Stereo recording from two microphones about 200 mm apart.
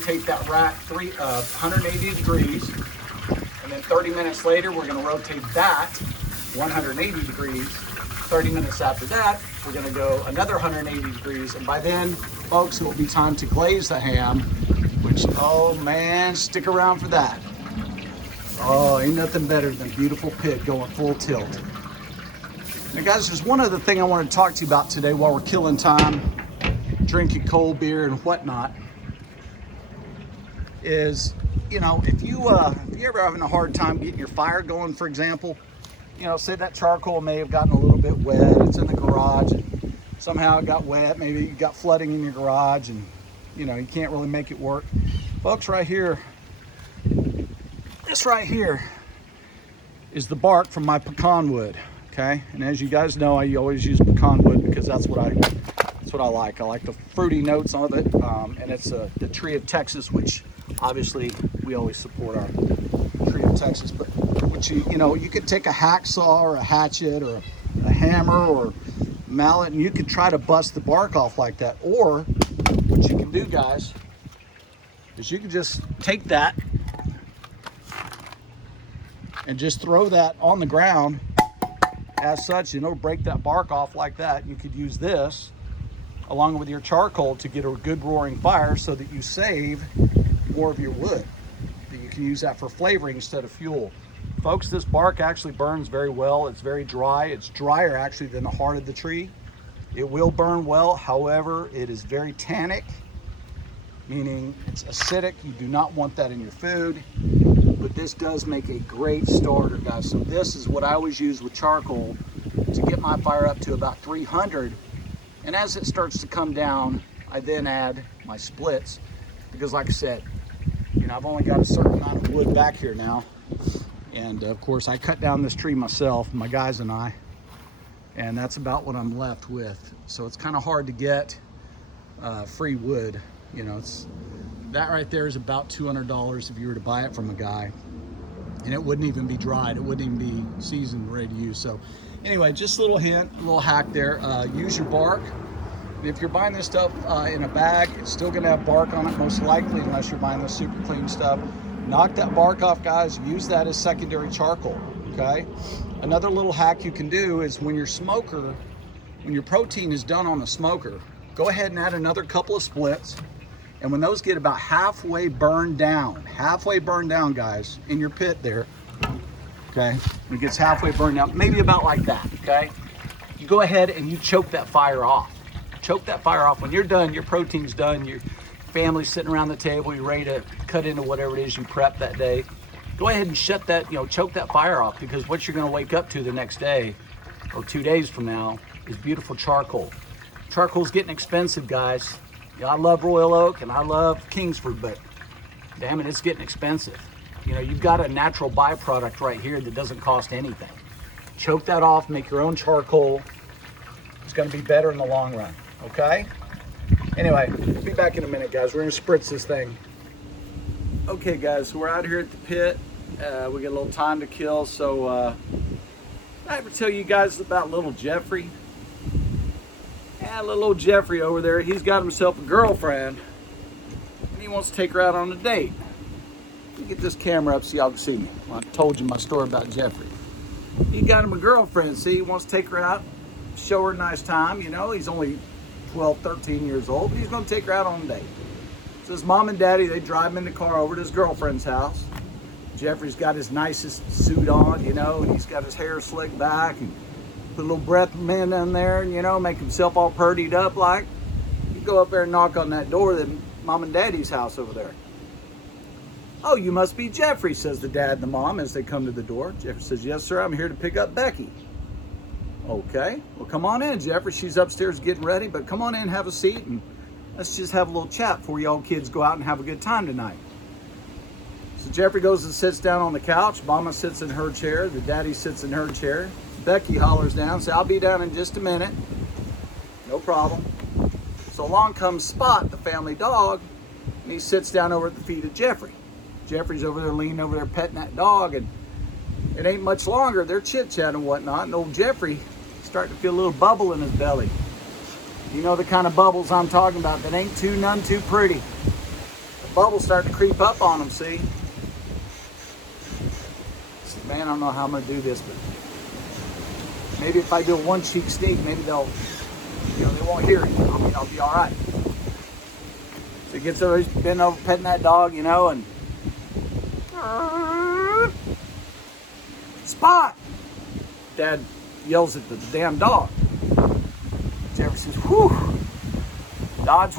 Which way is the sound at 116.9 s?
15° right (ahead or behind).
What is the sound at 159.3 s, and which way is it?
Speech, 20° right (ahead or behind).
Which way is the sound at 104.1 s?
15° right (ahead or behind).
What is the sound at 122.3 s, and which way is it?
Speech, 25° right (ahead or behind).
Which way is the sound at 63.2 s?
15° right (ahead or behind).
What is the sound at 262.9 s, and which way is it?
Speech, 15° left (ahead or behind).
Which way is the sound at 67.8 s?
15° right (ahead or behind).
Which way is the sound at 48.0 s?
15° right (ahead or behind).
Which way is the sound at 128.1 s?
10° right (ahead or behind).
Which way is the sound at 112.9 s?
15° right (ahead or behind).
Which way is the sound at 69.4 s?
15° right (ahead or behind).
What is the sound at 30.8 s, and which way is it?
Speech, 15° right (ahead or behind).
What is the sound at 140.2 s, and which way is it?
Speech, 20° right (ahead or behind).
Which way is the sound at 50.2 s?
10° right (ahead or behind).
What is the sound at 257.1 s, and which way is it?
Speech, 10° left (ahead or behind).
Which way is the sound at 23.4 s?
15° right (ahead or behind).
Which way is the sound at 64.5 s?
20° right (ahead or behind).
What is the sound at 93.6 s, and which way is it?
Speech, 10° right (ahead or behind).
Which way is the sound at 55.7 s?
Centre (ahead or behind).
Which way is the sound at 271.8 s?
15° left (ahead or behind).